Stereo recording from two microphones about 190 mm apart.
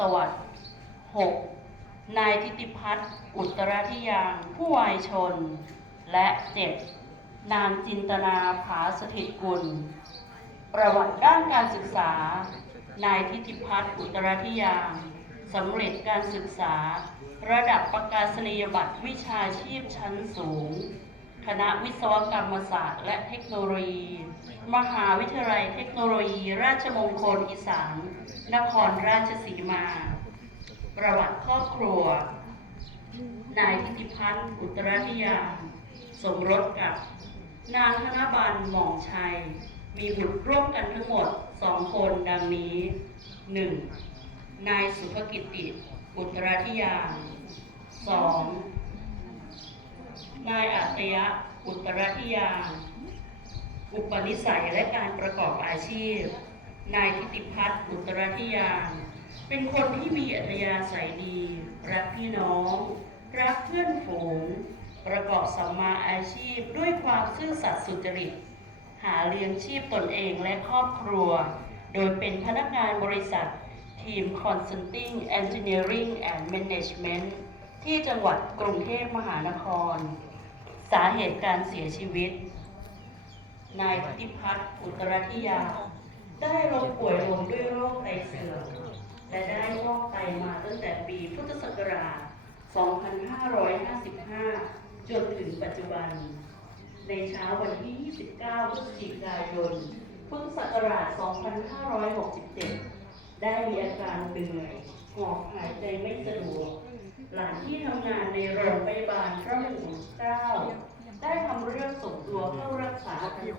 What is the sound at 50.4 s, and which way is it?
A woman's voice, 40° right (ahead or behind).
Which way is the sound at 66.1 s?
70° right (ahead or behind).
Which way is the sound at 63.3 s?
70° right (ahead or behind).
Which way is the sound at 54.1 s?
45° right (ahead or behind).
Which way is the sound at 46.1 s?
55° right (ahead or behind).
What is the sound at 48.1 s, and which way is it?
A woman's voice, 45° right (ahead or behind).